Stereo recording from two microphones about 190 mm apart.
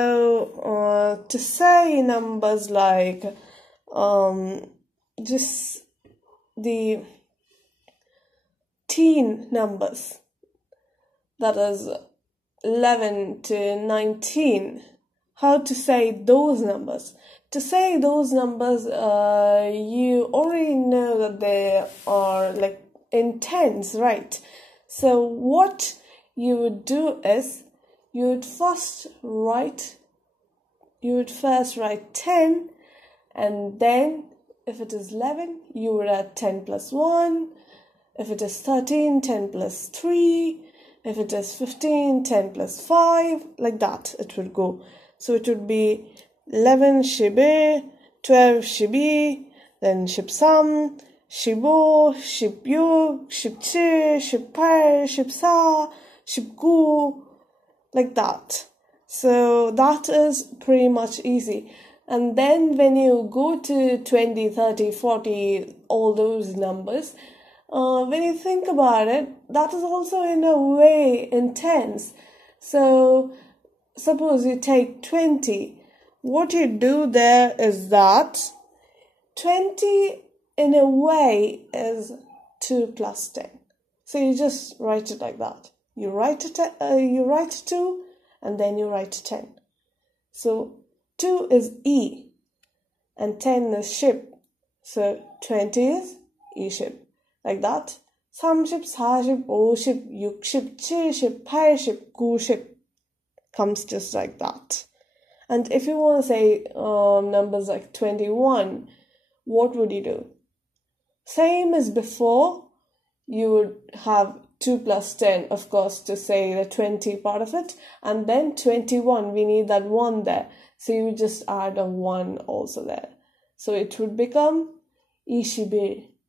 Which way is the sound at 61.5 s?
Centre (ahead or behind).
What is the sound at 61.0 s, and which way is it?
Speech, 20° right (ahead or behind).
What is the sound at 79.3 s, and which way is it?
A woman's voice, 15° right (ahead or behind).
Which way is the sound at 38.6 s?
Centre (ahead or behind).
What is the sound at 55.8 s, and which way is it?
A woman's voice, 10° left (ahead or behind).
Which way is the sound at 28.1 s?
10° right (ahead or behind).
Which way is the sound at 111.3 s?
15° right (ahead or behind).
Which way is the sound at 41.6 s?
Centre (ahead or behind).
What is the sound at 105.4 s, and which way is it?
Speech, 10° right (ahead or behind).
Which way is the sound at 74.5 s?
5° right (ahead or behind).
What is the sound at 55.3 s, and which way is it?
A woman's voice, 5° right (ahead or behind).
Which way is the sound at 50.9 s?
5° right (ahead or behind).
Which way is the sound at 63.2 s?
Centre (ahead or behind).